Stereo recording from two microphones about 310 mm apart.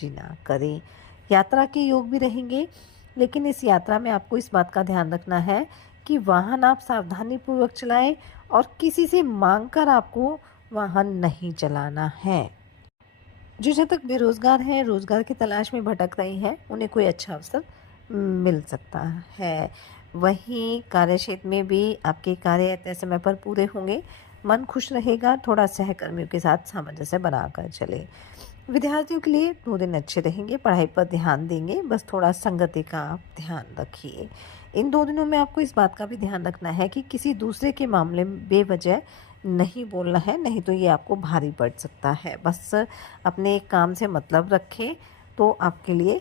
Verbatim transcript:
जी ना करें। यात्रा के योग भी रहेंगे, लेकिन इस यात्रा में आपको इस बात का ध्यान रखना है कि वाहन आप सावधानी पूर्वक चलाएं और किसी से मांगकर आपको वाहन नहीं चलाना है। जो जब तक बेरोजगार हैं, रोजगार की तलाश में भटक रही हैं, उन्हें कोई अच्छा अवसर मिल सकता है। वहीं कार्यक्षेत्र में भी आपके कार्य तय समय पर पूरे होंगे, मन खुश रहेगा। थोड़ा सहकर्मियों के साथ सामंजस्य बनाकर चले। विद्यार्थियों के लिए दो दिन अच्छे रहेंगे, पढ़ाई पर ध्यान देंगे, बस थोड़ा संगति का ध्यान रखिए। इन दो दिनों में आपको इस बात का भी ध्यान रखना है कि किसी दूसरे के मामले में बेवजह नहीं बोलना है, नहीं तो ये आपको भारी पड़ सकता है। बस अपने काम से मतलब रखें तो आपके लिए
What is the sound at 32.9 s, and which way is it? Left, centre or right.
A woman's voice, centre.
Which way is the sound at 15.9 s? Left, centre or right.
Left.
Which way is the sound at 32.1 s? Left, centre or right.
Left.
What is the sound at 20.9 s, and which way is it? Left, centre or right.
A woman's voice, left.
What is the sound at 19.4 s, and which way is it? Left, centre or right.
Speech, centre.